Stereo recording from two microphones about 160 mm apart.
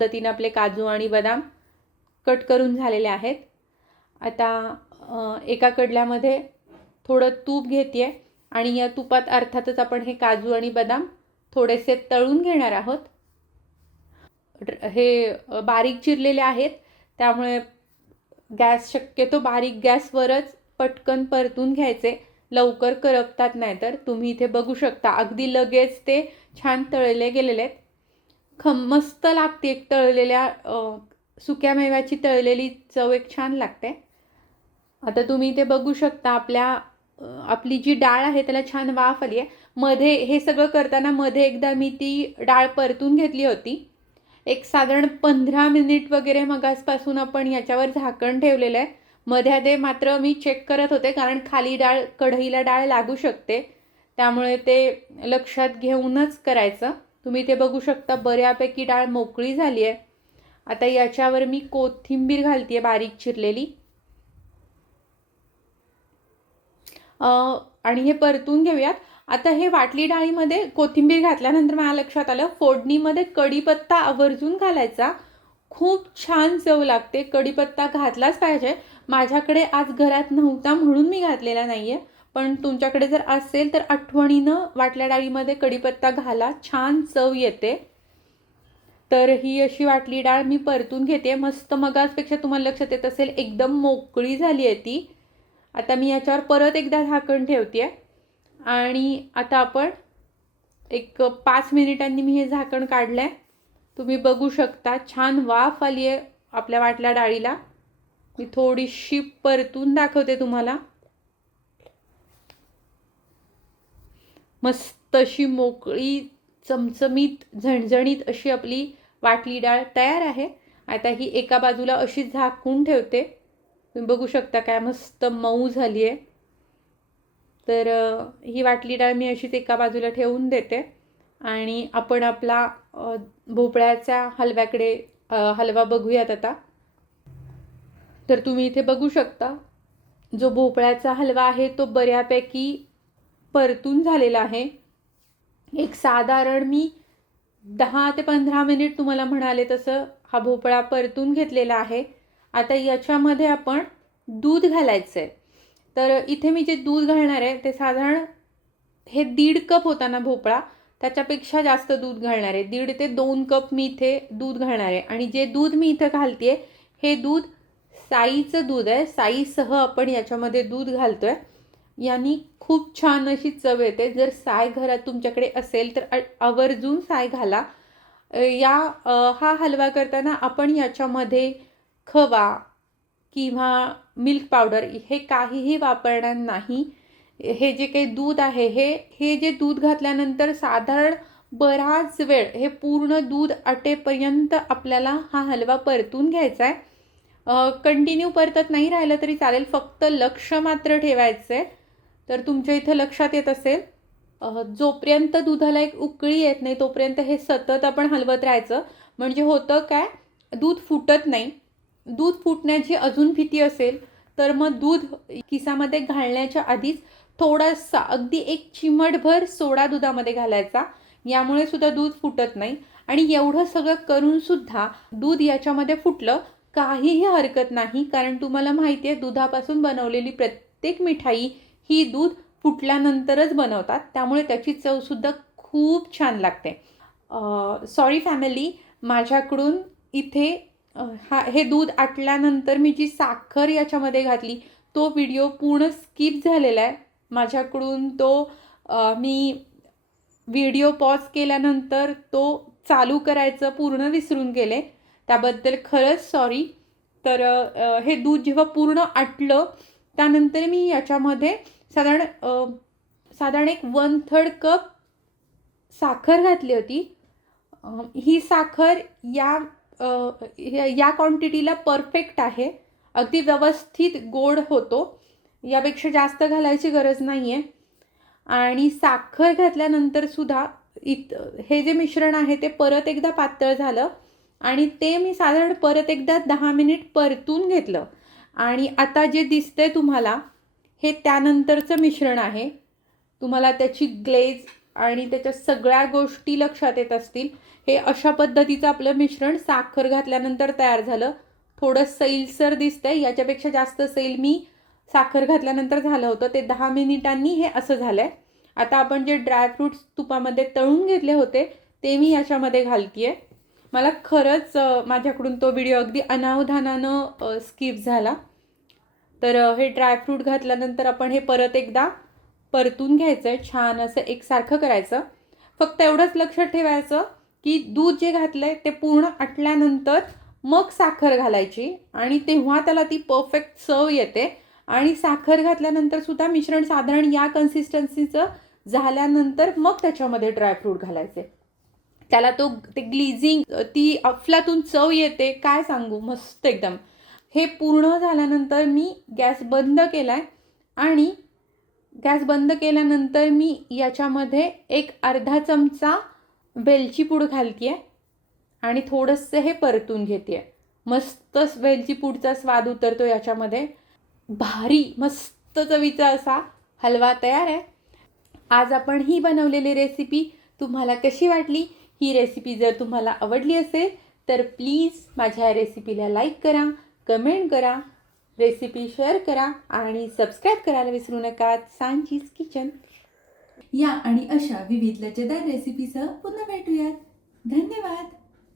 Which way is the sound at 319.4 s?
35° left (ahead or behind).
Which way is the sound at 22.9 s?
35° left (ahead or behind).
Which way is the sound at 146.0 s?
40° left (ahead or behind).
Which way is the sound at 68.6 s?
40° left (ahead or behind).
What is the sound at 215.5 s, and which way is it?
Speech, 40° left (ahead or behind).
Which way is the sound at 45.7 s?
35° left (ahead or behind).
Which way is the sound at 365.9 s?
40° left (ahead or behind).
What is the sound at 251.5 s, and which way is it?
Speech, 40° left (ahead or behind).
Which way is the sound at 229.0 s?
40° left (ahead or behind).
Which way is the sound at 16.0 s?
40° left (ahead or behind).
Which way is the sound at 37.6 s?
60° left (ahead or behind).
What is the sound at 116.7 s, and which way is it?
A woman's voice, 35° left (ahead or behind).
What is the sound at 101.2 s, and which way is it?
Speech, 35° left (ahead or behind).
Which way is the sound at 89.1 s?
35° left (ahead or behind).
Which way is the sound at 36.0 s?
50° left (ahead or behind).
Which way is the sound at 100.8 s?
30° left (ahead or behind).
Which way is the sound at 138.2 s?
50° left (ahead or behind).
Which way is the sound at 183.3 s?
35° left (ahead or behind).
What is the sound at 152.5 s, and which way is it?
A woman's voice, 40° left (ahead or behind).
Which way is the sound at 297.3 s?
40° left (ahead or behind).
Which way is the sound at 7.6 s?
35° left (ahead or behind).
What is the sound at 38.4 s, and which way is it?
Speech, 35° left (ahead or behind).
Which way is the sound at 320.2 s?
40° left (ahead or behind).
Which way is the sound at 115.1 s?
35° left (ahead or behind).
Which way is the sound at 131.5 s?
40° left (ahead or behind).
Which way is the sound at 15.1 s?
35° left (ahead or behind).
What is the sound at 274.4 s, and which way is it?
A woman's voice, 40° left (ahead or behind).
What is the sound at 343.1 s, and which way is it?
A woman's voice, 45° left (ahead or behind).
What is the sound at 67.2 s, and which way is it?
Speech, 40° left (ahead or behind).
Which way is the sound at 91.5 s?
35° left (ahead or behind).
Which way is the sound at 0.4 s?
40° left (ahead or behind).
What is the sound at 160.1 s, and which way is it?
A woman's voice, 40° left (ahead or behind).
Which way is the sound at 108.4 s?
40° left (ahead or behind).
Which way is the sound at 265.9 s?
40° left (ahead or behind).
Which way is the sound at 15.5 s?
50° left (ahead or behind).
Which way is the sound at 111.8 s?
35° left (ahead or behind).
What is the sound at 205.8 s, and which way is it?
Speech, 35° left (ahead or behind).